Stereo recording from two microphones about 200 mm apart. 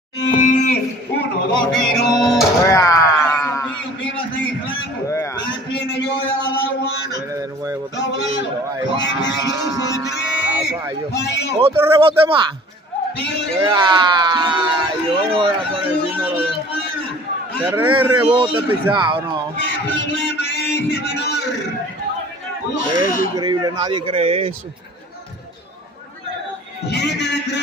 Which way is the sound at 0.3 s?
40° left (ahead or behind).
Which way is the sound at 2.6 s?
15° left (ahead or behind).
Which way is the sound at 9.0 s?
60° left (ahead or behind).